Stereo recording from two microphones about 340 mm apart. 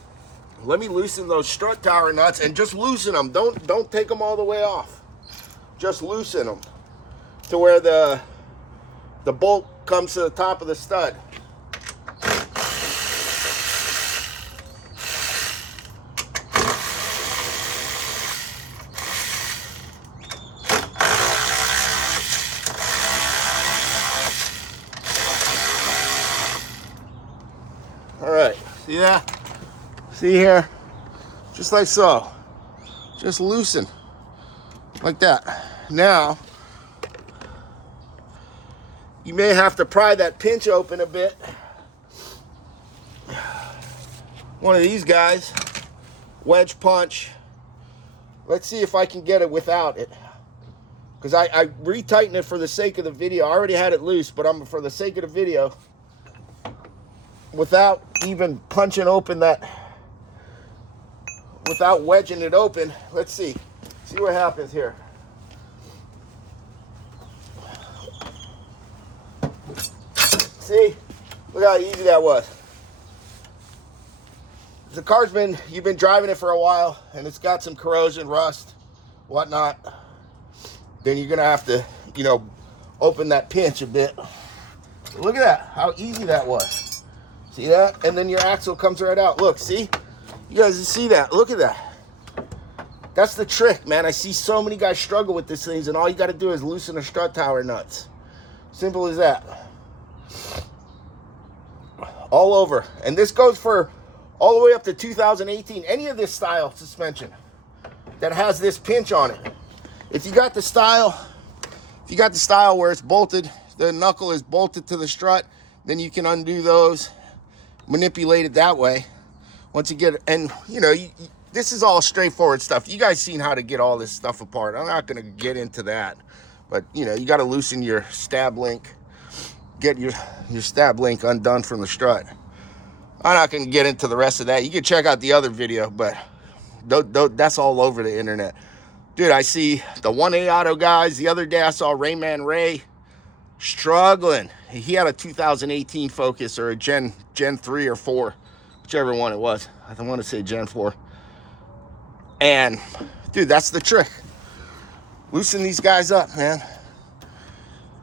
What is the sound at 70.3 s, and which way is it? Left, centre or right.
Cutlery, centre.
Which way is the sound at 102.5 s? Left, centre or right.
Centre.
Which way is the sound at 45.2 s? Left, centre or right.
Right.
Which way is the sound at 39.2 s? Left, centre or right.
Centre.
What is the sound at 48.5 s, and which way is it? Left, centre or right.
Speech, centre.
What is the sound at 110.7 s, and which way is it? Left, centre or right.
Speech, centre.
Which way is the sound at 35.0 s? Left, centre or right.
Centre.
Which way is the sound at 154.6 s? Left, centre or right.
Centre.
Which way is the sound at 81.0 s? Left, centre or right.
Centre.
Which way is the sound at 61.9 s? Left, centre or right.
Centre.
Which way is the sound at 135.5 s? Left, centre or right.
Centre.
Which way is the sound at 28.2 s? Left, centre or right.
Centre.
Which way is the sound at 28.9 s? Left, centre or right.
Centre.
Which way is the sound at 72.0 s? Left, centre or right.
Centre.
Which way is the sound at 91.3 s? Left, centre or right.
Right.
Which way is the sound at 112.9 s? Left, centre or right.
Centre.